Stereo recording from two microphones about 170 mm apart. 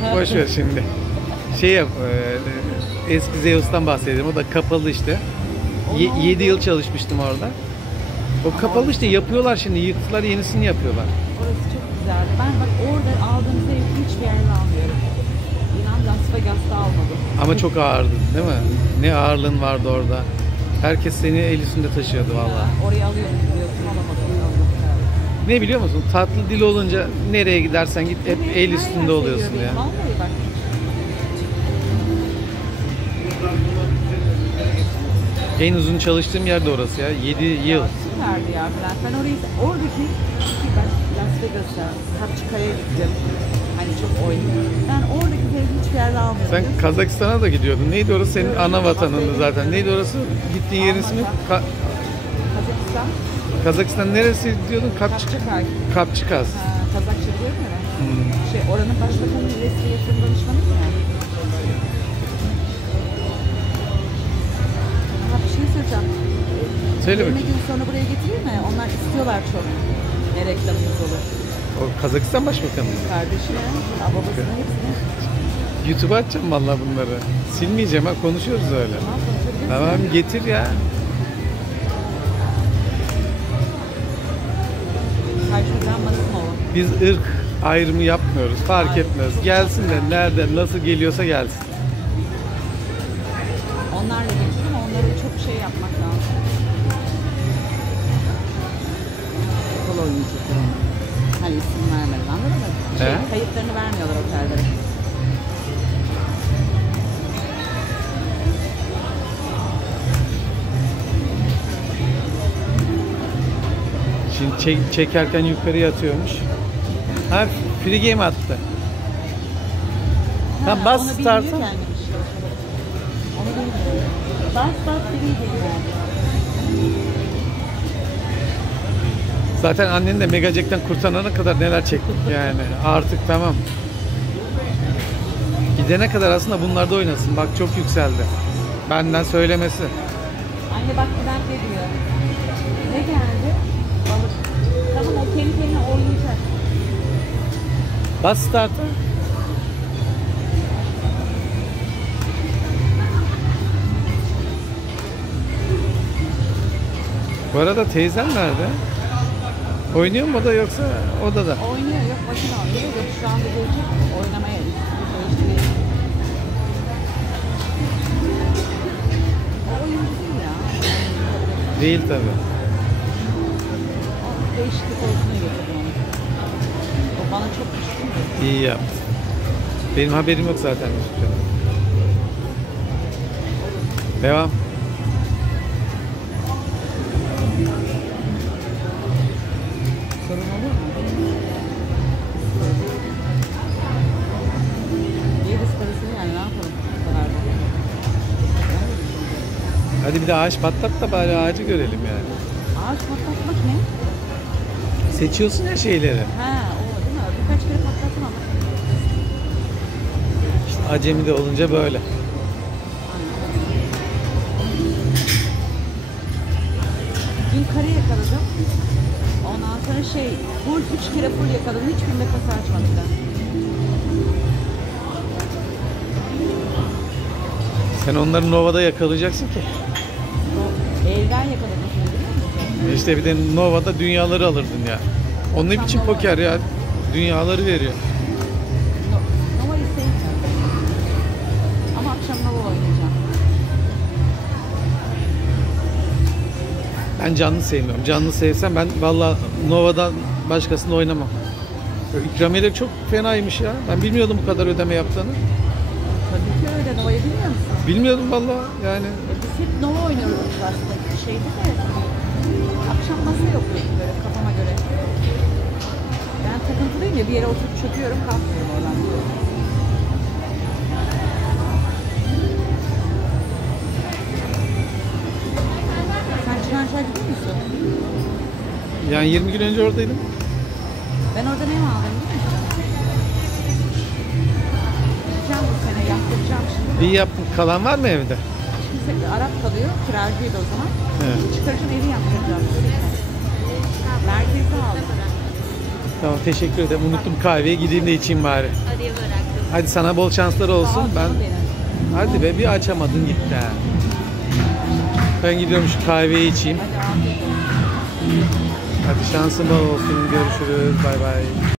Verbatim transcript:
Boş ver şimdi. Şey yap, e, eski Zeus'tan bahsedelim. O da kapalı işte. yedi yıl çalışmıştım orada. O kapalı işte, yapıyorlar şimdi. Yıktılar, yenisini yapıyorlar. Orası çok güzeldi. Ben bak orada aldığım zevki hiçbir yerde almıyorum. İnan Las Vegas'ta almadım. Ama çok ağırdı değil mi? Ne ağırlığın vardı orada. Herkes seni el üstünde taşıyordu vallahi. Oraya alıyorum diyorsun, alamadım. Ne biliyor musun? Tatlı dil olunca nereye gidersen git hep evet, el üstünde oluyorsun ya. Vallahi bak. En uzun çalıştığım yer de orası ya. yedi yıl. Süperdi ya. Ben orayı, oradaki ben Las Vegas'a, Kapçıka'ya gittim. Hani çok oynuyorum. Ben oradaki zevki hiçbir yerde almıyorum. Sen Kazakistan'a da gidiyordun. Neydi orası? Senin evet, ana vatanındı zaten. Neydi orası? Gittiğin yerin ismi? Ka Kazakistan. Kazakistan neresi diyordun? Kapçıka. Kapçıkas. Kazakça diyor mu? Hmm. Şey, oranın başbakanı resmi yatırım danışmanı mı yani? Ama bir şey söyleyeceğim. Söyle bakayım. yirmi gün sonra buraya getireyim mi? Onlar istiyorlar çok. Ne reklamımız olur. O Kazakistan başbakanı mı? Kardeşine, babasına, hepsine. YouTube'a atacağım vallahi bunları. Silmeyeceğim ha, konuşuyoruz öyle. Tamam, tamam getir ya. Biz ırk ayrımı yapmıyoruz. Fark Aynen. etmez. Gelsin de nereden nasıl geliyorsa gelsin. Onlarla geçtim ama onlara çok şey yapmak lazım. Kol oyuncu. Hani isim vermeden, anladın mı? Şey, kayıtlarını vermiyorlar otellere. Şimdi çek, çekerken yukarıya atıyormuş. Ha, free game attı. Ha, ha bas start'a. Onu bilmiyorum. Bas start free game. Zaten annen de Megajack'ten kurtarana kadar neler çektik yani. Artık tamam. Gidene kadar aslında bunlarda oynasın. Bak çok yükseldi. Benden söylemesi. Anne bak Bülent ne diyor? Ne geldi? Balık. Tamam o kendi kendine oynayacak. Bas start'a. Bu arada teyzen nerede? Oynuyor mu o da yoksa odada? Oynuyor, yok başına oynuyor. Yok şu anda gelecek oynamaya çalışıyor. O oyuncu değil ya. Değil tabii. Değişiklik olsun getirdim onu. O bana çok düşkün. İyi yaptın. Benim haberim yok zaten. Devam. Sorun olur mu? Yediz parasını yani ne yapalım? Hadi bir de ağaç patlat da bari ağacı görelim yani. Ağaç patlatmak ne? Seçiyorsun ya şeyleri. Ha, o değil mi? Birkaç kere patlattım ama. İşte acemi de olunca böyle. Dün kare yakaladım. Ondan sonra şey, full üç kere full yakaladım. Hiçbir nefes açmadım. Sen onları Nova'da yakalayacaksın ki. Elden yakaladım. İşte bir de Nova'da dünyaları alırdın ya. Onun ne biçim poker ya? Dünyaları veriyor. Nova'yı sevmiyorum. Ama akşam Nova oynayacağım. Ben canlı sevmiyorum. Canlı sevsem ben vallahi Nova'dan başkasını oynamam. İkramiyeler çok fenaymış ya. Ben bilmiyordum bu kadar ödeme yaptığını. Tabii ki öyle. Nova'yı bilmiyor musun? Bilmiyordum vallahi yani. Biz hep Nova oynuyoruz aslında. Şeydi de. Akşam masa yok böyle kafama göre. Ben takıntılıyım ya, bir yere oturup çöküyorum, kalkmıyorum oradan. Sen Çınarca'ya gidiyor musun? Yani yirmi gün önce oradaydım. Ben orada ne mi aldım biliyor musun? Gideceğim bu sene, yaptıracağım şimdi. İyi yaptın. Kalan var mı evde? Kimse Arap kalıyor, kiracıydı o zaman. Evet. Çıkaracağım, evi yaptıracağım. Merkezde aldım. Tamam, teşekkür ederim. Unuttum kahveye, gideyim de içeyim bari. Hadi sana bol şanslar olsun. Ben hadi be, bir açamadın gitti ha. Ben gidiyorum şu kahveyi içeyim. Hadi şansın bol olsun. Görüşürüz. Bay bay.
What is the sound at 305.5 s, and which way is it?
Speech, 10° left (ahead or behind).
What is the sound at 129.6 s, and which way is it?
Speech, 10° left (ahead or behind).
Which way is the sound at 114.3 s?
10° left (ahead or behind).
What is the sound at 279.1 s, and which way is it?
A man's voice, 5° left (ahead or behind).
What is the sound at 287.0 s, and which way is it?
A man's voice, 5° left (ahead or behind).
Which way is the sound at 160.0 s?
10° left (ahead or behind).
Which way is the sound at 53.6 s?
5° left (ahead or behind).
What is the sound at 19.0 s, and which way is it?
Speech, 5° left (ahead or behind).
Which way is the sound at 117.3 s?
10° left (ahead or behind).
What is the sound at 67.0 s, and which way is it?
Speech, 5° left (ahead or behind).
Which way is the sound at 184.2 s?
10° left (ahead or behind).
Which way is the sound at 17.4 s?
10° left (ahead or behind).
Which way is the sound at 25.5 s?
10° left (ahead or behind).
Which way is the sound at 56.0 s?
5° left (ahead or behind).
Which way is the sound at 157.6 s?
10° left (ahead or behind).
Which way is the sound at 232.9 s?
10° left (ahead or behind).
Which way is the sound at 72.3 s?
5° left (ahead or behind).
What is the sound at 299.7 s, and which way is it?
Speech, 10° left (ahead or behind).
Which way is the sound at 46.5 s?
5° left (ahead or behind).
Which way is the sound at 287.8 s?
5° left (ahead or behind).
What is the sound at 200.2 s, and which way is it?
Speech, 10° left (ahead or behind).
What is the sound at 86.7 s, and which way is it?
Speech, 10° left (ahead or behind).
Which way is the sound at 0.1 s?
5° left (ahead or behind).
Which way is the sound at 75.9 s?
5° left (ahead or behind).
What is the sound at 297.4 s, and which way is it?
Speech, 5° left (ahead or behind).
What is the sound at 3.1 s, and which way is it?
Speech, 10° left (ahead or behind).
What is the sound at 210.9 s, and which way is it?
Speech, 10° left (ahead or behind).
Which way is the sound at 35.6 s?
10° left (ahead or behind).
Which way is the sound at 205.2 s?
15° left (ahead or behind).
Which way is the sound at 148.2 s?
10° left (ahead or behind).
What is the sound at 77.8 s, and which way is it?
Speech, 5° left (ahead or behind).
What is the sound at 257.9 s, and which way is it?
Speech, 5° left (ahead or behind).